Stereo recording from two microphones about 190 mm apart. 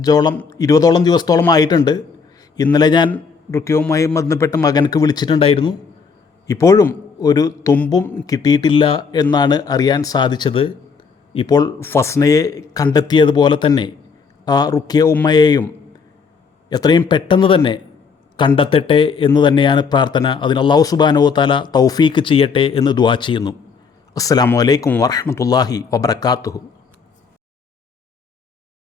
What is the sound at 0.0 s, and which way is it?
A man's voice, 20° left (ahead or behind).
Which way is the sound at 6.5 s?
15° left (ahead or behind).